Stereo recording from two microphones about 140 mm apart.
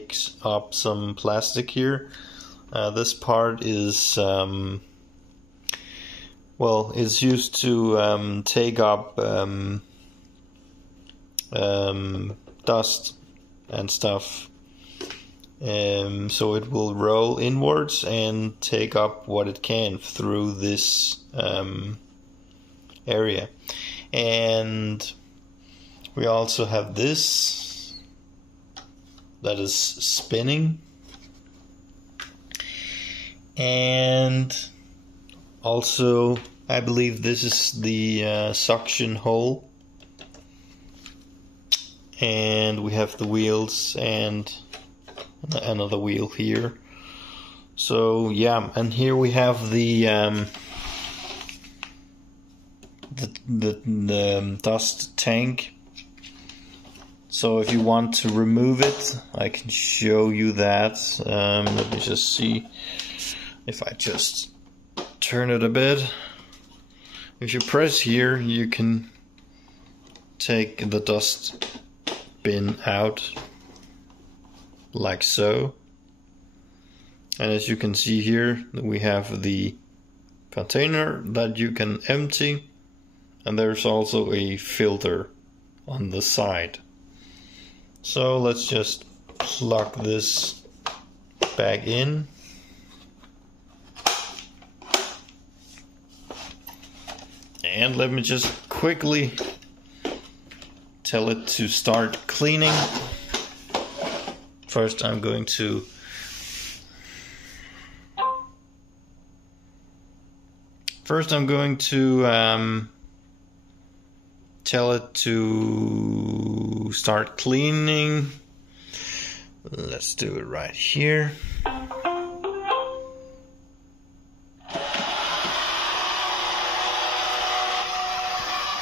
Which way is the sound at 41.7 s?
25° right (ahead or behind).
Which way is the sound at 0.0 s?
5° right (ahead or behind).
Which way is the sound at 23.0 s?
5° right (ahead or behind).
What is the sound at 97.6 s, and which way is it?
Speech, 10° right (ahead or behind).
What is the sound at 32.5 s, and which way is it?
Mantra, 30° right (ahead or behind).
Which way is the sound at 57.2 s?
15° right (ahead or behind).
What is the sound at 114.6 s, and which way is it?
Speech, 5° right (ahead or behind).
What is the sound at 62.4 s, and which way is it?
Speech, 5° right (ahead or behind).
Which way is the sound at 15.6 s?
10° right (ahead or behind).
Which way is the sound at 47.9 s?
10° right (ahead or behind).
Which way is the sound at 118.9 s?
15° right (ahead or behind).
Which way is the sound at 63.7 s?
25° right (ahead or behind).